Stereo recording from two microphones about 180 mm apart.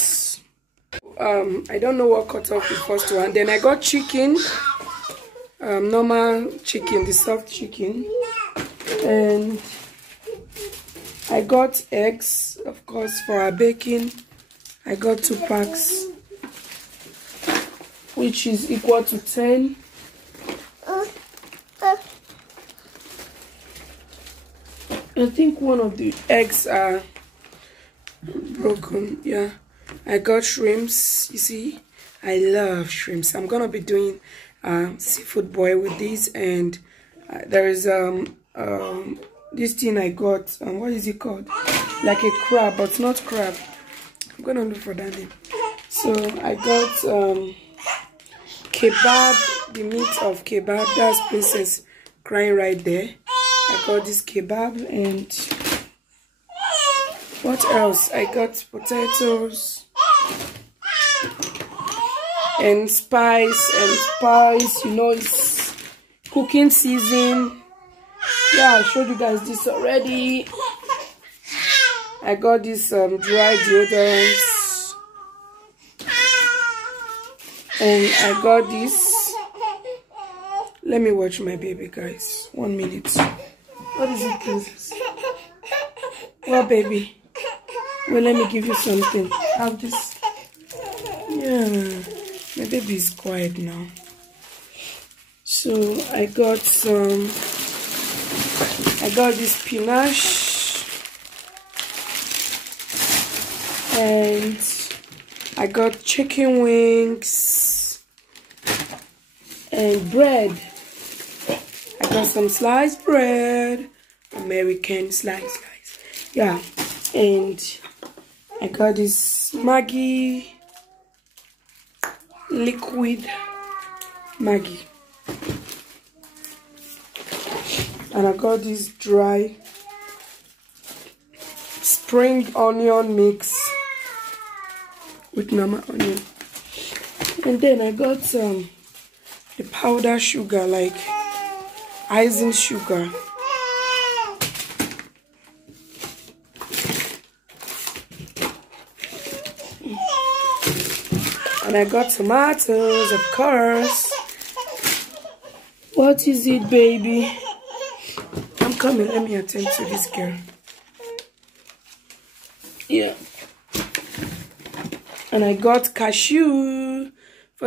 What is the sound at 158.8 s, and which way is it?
A child's voice, centre (ahead or behind).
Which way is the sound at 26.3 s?
10° left (ahead or behind).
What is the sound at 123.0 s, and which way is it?
Speech, centre (ahead or behind).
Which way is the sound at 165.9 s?
5° right (ahead or behind).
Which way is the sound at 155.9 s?
50° left (ahead or behind).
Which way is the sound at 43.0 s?
Centre (ahead or behind).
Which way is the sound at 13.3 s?
Centre (ahead or behind).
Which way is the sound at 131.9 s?
Centre (ahead or behind).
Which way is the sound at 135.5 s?
15° left (ahead or behind).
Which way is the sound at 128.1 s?
25° left (ahead or behind).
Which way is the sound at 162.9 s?
55° left (ahead or behind).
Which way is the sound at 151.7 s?
10° right (ahead or behind).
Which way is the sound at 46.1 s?
25° left (ahead or behind).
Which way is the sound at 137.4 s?
30° left (ahead or behind).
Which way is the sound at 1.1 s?
5° left (ahead or behind).